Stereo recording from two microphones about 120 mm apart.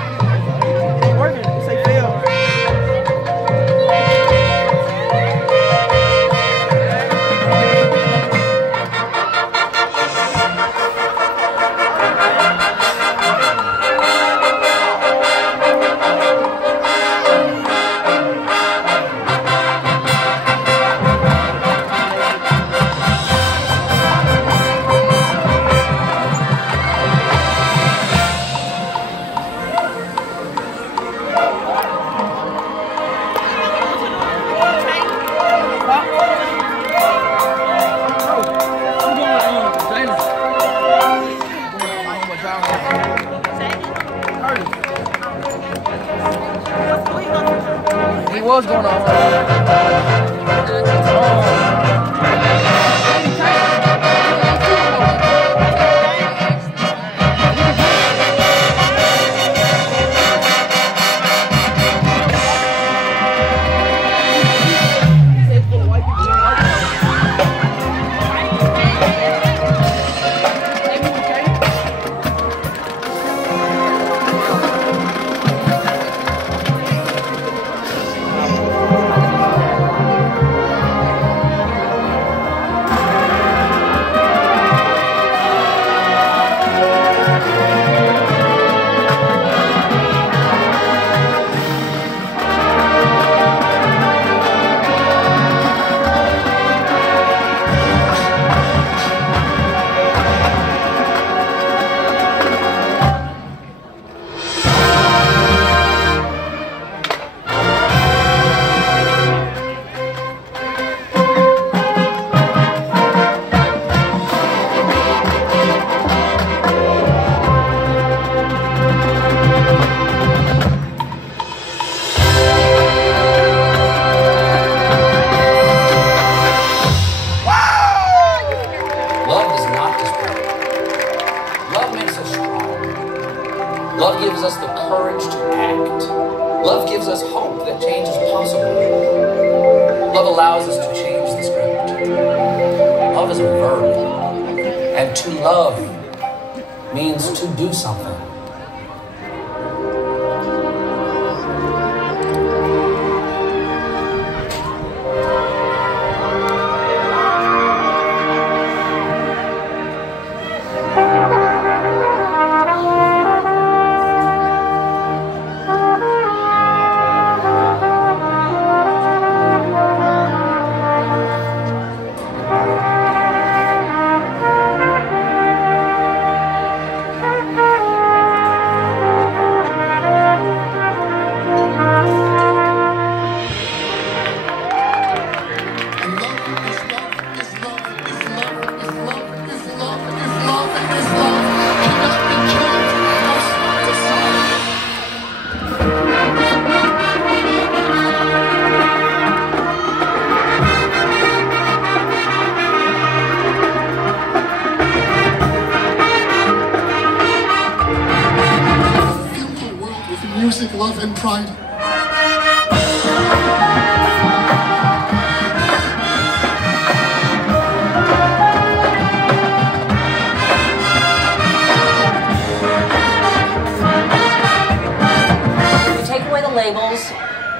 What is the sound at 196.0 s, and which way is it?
Music, 10° left (ahead or behind).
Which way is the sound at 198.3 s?
15° left (ahead or behind).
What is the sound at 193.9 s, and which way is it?
Music, 15° left (ahead or behind).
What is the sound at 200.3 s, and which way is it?
Music, 15° left (ahead or behind).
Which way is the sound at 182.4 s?
10° right (ahead or behind).